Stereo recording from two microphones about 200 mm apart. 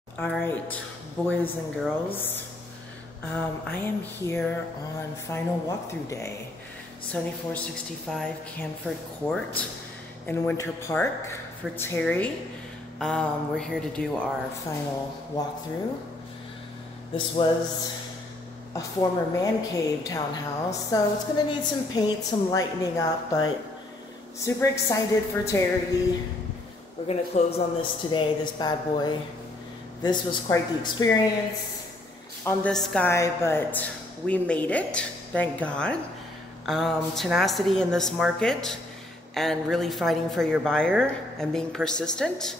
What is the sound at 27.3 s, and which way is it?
A man's voice, 35° left (ahead or behind).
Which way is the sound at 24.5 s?
15° left (ahead or behind).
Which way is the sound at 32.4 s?
5° left (ahead or behind).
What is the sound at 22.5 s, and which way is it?
A woman's voice, 15° left (ahead or behind).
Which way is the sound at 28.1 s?
20° left (ahead or behind).